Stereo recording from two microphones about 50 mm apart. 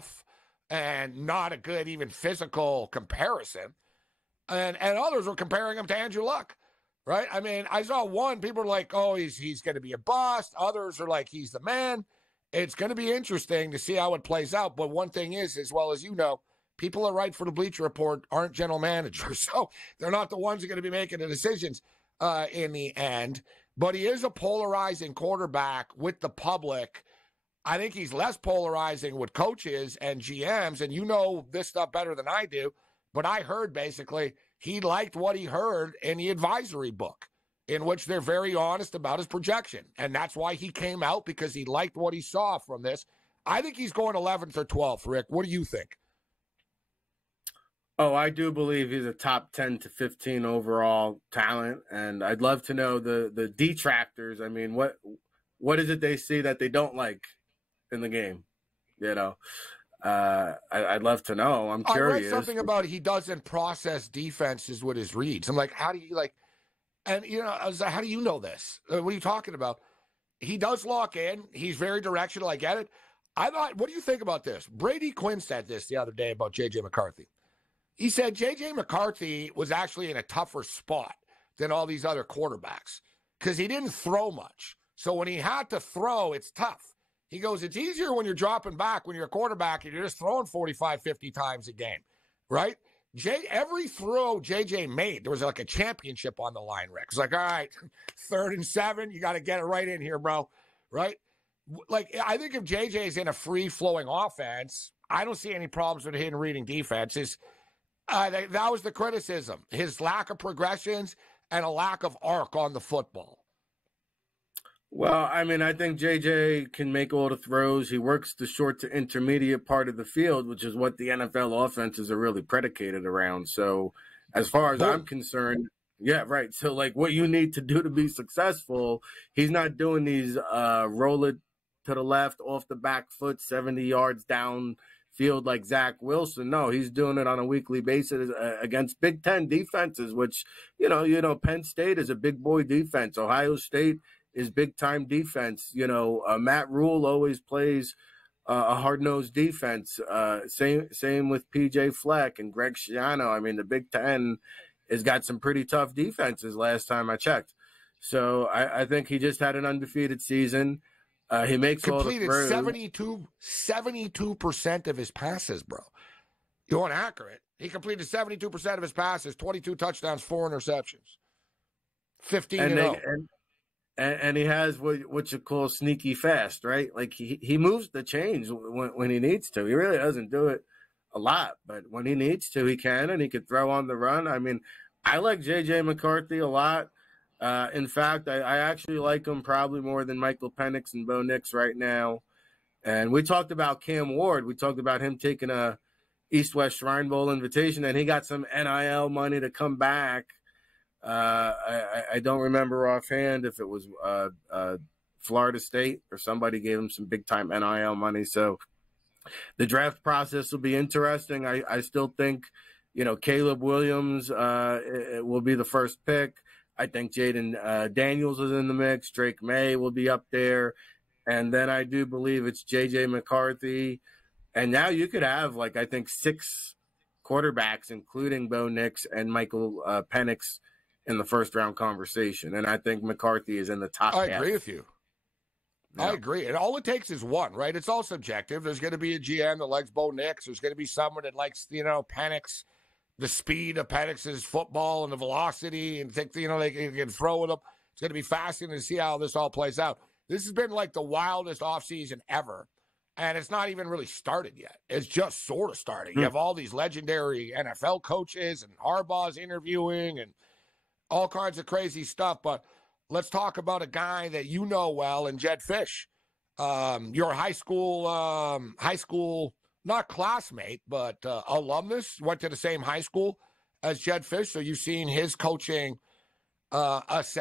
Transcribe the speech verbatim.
and not a good even physical comparison. And and others were comparing him to Andrew Luck, right? I mean, I saw one, people are like, oh, he's he's going to be a bust. Others are like, he's the man. It's going to be interesting to see how it plays out. But one thing is, as well as you know, people that write for the Bleacher Report aren't general managers. So they're not the ones who are going to be making the decisions uh, in the end. But he is a polarizing quarterback with the public. I think he's less polarizing with coaches and G Ms. And you know this stuff better than I do. But I heard basically he liked what he heard in the advisory book, in which they're very honest about his projection. And that's why he came out, because he liked what he saw from this. I think he's going eleventh or twelfth, Rick. What do you think? Oh, I do believe he's a top ten to fifteen overall talent. And I'd love to know the the detractors. I mean, what what is it they see that they don't like in the game? You know? Uh, I, I'd love to know. I'm curious. I read something about he doesn't process defenses with his reads. I'm like, how do you like? And you know, I was like, how do you know this? What are you talking about? He does lock in. He's very directional. I get it. I thought, what do you think about this? Brady Quinn said this the other day about J J McCarthy. He said J J McCarthy was actually in a tougher spot than all these other quarterbacks because he didn't throw much. So when he had to throw, it's tough. He goes, it's easier when you're dropping back, when you're a quarterback and you're just throwing forty-five, fifty times a game, right? Jay, every throw J J made, there was like a championship on the line, Rick. It's like, all right, third and seven, you got to get it right in here, bro, right? Like, I think if J J's in a free-flowing offense, I don't see any problems with him reading defenses. Uh, that was the criticism, his lack of progressions and a lack of arc on the football. Well, I mean, I think J J can make all the throws. He works the short to intermediate part of the field, which is what the N F L offenses are really predicated around. So as far as I'm concerned, yeah, right. So, like, what you need to do to be successful, he's not doing these uh, roll it to the left, off the back foot, seventy yards down field like Zach Wilson. No, he's doing it on a weekly basis uh, against Big Ten defenses, which, you know, you know, Penn State is a big boy defense. Ohio State is big-time defense. You know, uh, Matt Rule always plays uh, a hard-nosed defense. Uh, same same with P J Fleck and Greg Schiano. I mean, the Big Ten has got some pretty tough defenses last time I checked. So I, I think he just had an undefeated season. Uh, he makes completed all the throws. seventy-two, seventy-two percent of his passes, bro. You want accurate. He completed seventy-two percent of his passes, twenty-two touchdowns, four interceptions, fifteen and oh. And, and he has what what you call sneaky fast, right? Like he, he moves the chains when, when he needs to. He really doesn't do it a lot, but when he needs to, he can, and he could throw on the run. I mean, I like J J McCarthy a lot. Uh, in fact, I, I actually like him probably more than Michael Penix and Bo Nix right now. And we talked about Cam Ward. We talked about him taking a East-West Shrine Bowl invitation, and he got some N I L money to come back. Uh, I, I don't remember offhand if it was uh, uh, Florida State or somebody gave him some big-time N I L money. So the draft process will be interesting. I, I still think, you know, Caleb Williams uh, it will be the first pick. I think Jaden uh, Daniels is in the mix. Drake May will be up there. And then I do believe it's J J McCarthy. And now you could have, like, I think six quarterbacks, including Bo Nix and Michael uh, Penix, in the first round conversation. And I think McCarthy is in the top I half. agree with you. Yeah. I agree. And all it takes is one, right? It's all subjective. There's going to be a G M that likes Bo Nix. There's going to be someone that likes, you know, Penix, the speed of Penix's football and the velocity, and think, you know, they can, they can throw with him. It's going to be fascinating to see how this all plays out. This has been like the wildest offseason ever. And it's not even really started yet. It's just sort of starting. Mm-hmm. You have all these legendary N F L coaches and Harbaugh's interviewing and all kinds of crazy stuff, but let's talk about a guy that you know well, and Jedd Fisch, um, your high school, um, high school, not classmate, but uh, alumnus, went to the same high school as Jedd Fisch, so you've seen his coaching uh,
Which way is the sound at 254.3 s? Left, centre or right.
Right.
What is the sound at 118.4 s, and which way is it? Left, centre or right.
Speech, right.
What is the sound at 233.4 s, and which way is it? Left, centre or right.
Speech, centre.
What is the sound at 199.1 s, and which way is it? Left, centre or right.
Speech, centre.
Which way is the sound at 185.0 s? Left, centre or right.
Right.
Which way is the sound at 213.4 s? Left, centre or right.
Centre.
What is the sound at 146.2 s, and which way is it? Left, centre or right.
Speech, centre.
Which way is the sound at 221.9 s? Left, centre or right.
Right.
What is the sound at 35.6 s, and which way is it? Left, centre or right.
Speech, centre.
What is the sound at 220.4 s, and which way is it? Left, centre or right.
Speech, centre.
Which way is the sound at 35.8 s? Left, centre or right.
Centre.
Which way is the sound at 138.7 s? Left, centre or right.
Right.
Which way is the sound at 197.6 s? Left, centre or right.
Right.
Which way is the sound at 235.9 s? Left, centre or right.
Right.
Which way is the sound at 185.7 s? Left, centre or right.
Centre.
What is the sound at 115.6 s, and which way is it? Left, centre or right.
Speech, centre.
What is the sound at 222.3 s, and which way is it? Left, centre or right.
Speech, centre.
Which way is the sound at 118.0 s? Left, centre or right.
Centre.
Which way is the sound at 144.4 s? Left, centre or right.
Right.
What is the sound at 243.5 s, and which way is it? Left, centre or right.
Speech, centre.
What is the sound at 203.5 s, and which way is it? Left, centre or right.
Speech, right.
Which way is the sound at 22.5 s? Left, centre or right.
Centre.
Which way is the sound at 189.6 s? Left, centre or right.
Centre.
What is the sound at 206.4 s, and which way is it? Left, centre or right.
Speech, centre.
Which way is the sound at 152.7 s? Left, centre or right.
Right.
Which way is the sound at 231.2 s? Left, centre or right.
Centre.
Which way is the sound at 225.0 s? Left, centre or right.
Right.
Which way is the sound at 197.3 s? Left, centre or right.
Centre.